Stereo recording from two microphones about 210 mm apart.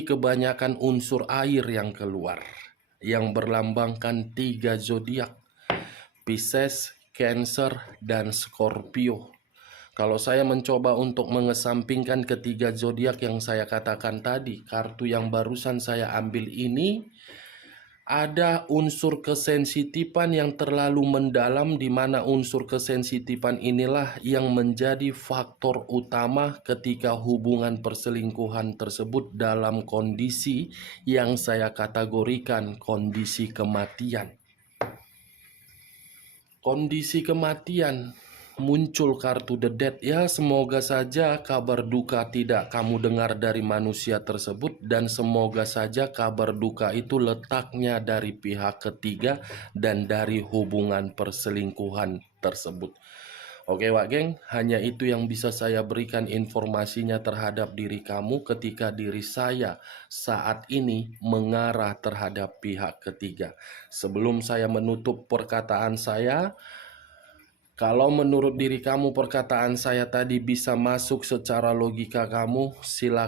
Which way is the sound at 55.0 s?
45° right (ahead or behind).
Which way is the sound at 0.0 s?
50° right (ahead or behind).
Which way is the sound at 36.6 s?
45° right (ahead or behind).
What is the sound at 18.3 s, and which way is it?
Speech, 45° right (ahead or behind).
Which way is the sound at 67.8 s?
50° right (ahead or behind).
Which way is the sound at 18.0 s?
45° right (ahead or behind).